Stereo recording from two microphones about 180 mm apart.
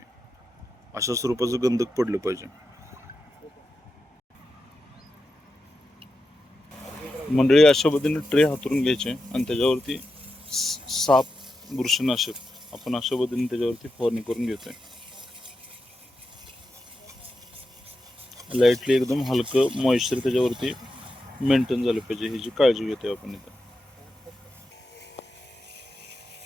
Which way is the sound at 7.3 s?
5° left (ahead or behind).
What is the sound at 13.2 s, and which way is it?
Speech, centre (ahead or behind).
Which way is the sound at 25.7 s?
70° right (ahead or behind).